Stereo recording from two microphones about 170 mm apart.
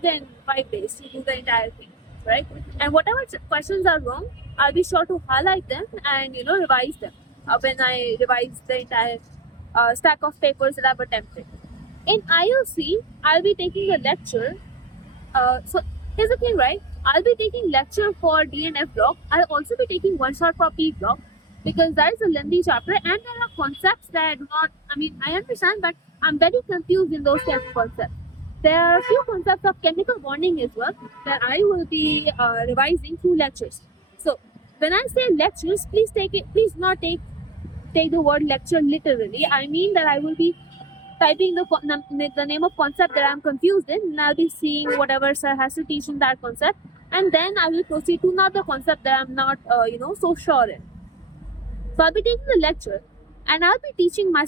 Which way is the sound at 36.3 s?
15° left (ahead or behind).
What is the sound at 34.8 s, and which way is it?
Speech, 10° left (ahead or behind).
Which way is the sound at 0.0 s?
15° left (ahead or behind).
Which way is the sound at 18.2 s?
15° left (ahead or behind).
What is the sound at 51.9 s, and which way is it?
A woman's voice, 10° left (ahead or behind).